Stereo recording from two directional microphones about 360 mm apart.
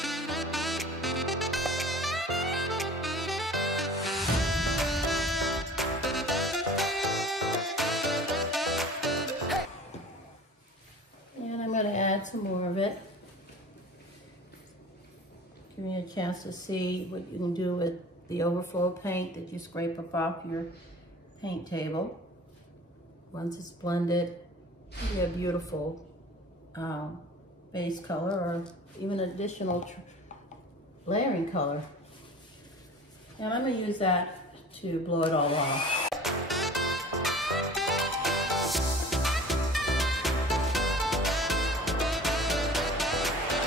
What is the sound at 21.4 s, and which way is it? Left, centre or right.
A woman's voice, centre.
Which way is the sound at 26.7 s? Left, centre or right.
Centre.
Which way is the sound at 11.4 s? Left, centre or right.
Centre.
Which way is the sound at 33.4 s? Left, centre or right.
Centre.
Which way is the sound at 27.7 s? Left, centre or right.
Centre.